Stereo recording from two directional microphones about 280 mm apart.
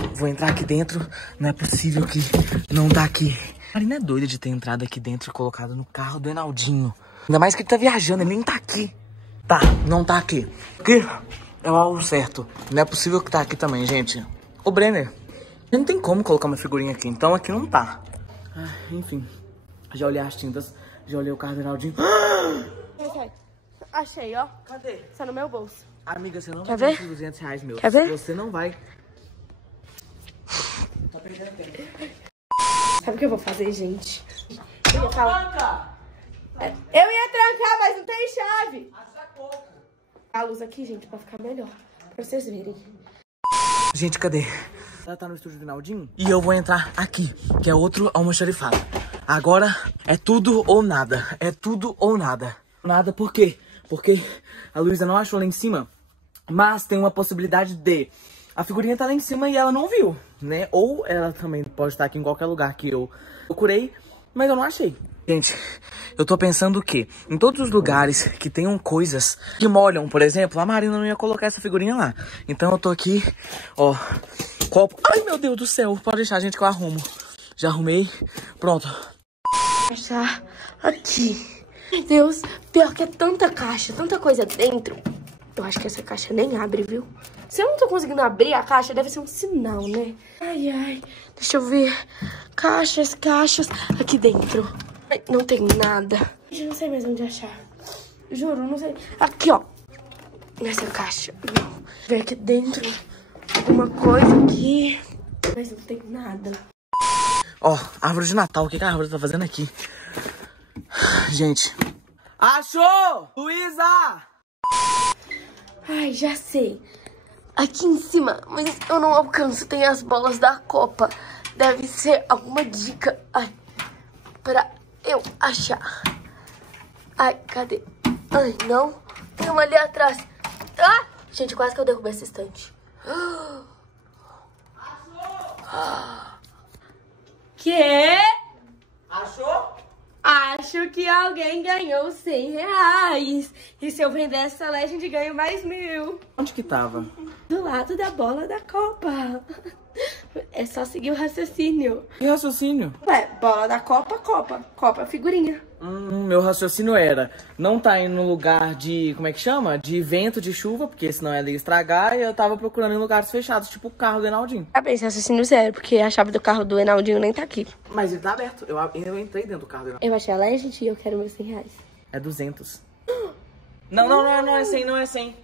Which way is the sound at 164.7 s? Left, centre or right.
Centre.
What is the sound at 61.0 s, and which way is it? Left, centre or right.
Speech, centre.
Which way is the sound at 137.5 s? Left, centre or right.
Centre.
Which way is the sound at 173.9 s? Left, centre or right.
Right.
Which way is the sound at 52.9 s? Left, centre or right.
Right.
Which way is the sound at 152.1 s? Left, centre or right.
Centre.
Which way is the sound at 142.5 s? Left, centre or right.
Centre.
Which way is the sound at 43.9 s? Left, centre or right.
Centre.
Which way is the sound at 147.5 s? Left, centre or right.
Centre.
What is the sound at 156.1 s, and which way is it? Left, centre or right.
Speech, centre.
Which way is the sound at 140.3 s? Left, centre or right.
Centre.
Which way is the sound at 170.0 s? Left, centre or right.
Centre.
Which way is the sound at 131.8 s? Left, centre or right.
Centre.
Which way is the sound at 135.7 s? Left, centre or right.
Centre.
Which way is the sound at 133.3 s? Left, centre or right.
Centre.